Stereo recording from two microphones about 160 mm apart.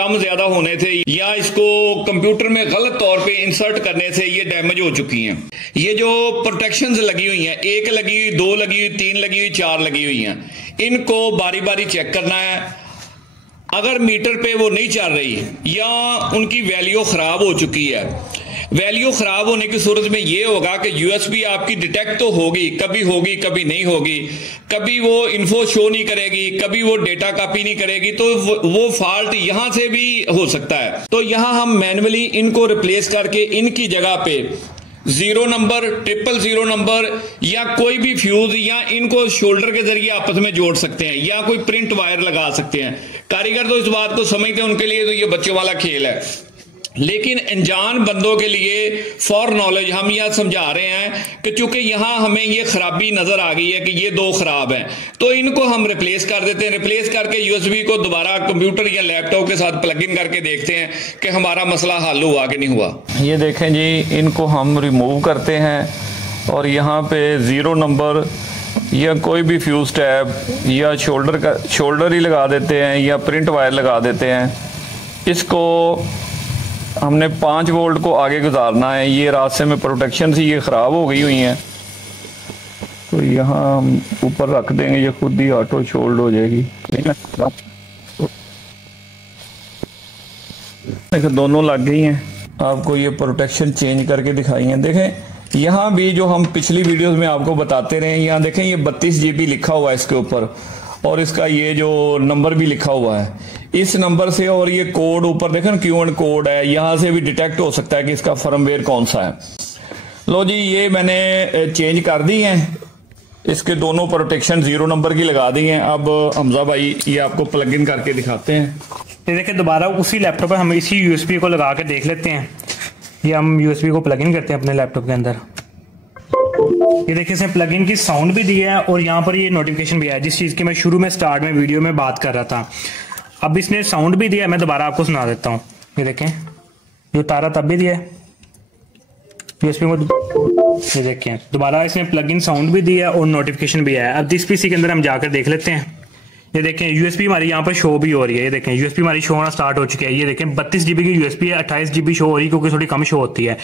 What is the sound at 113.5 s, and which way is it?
A man's voice, 20° right (ahead or behind).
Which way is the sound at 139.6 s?
15° right (ahead or behind).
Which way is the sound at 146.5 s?
15° right (ahead or behind).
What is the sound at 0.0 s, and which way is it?
A man's voice, 50° left (ahead or behind).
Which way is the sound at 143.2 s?
10° right (ahead or behind).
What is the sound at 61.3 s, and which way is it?
A man's voice, 55° left (ahead or behind).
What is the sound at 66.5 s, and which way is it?
Speech, 5° right (ahead or behind).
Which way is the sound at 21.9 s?
50° left (ahead or behind).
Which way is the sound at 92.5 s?
25° right (ahead or behind).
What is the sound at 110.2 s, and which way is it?
Speech, 35° right (ahead or behind).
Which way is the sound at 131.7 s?
20° right (ahead or behind).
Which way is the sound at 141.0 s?
30° right (ahead or behind).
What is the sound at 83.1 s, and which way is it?
Speech, 20° left (ahead or behind).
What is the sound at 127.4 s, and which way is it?
Speech, 20° right (ahead or behind).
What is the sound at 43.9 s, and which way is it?
A man's voice, 50° left (ahead or behind).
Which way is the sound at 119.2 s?
15° right (ahead or behind).